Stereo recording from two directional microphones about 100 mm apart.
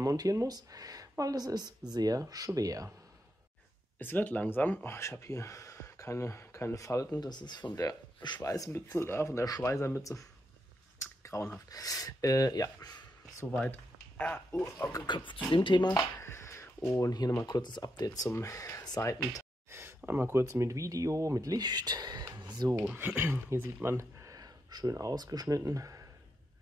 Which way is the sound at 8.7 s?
25° left (ahead or behind).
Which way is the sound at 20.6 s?
30° right (ahead or behind).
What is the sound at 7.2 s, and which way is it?
Speech, 45° left (ahead or behind).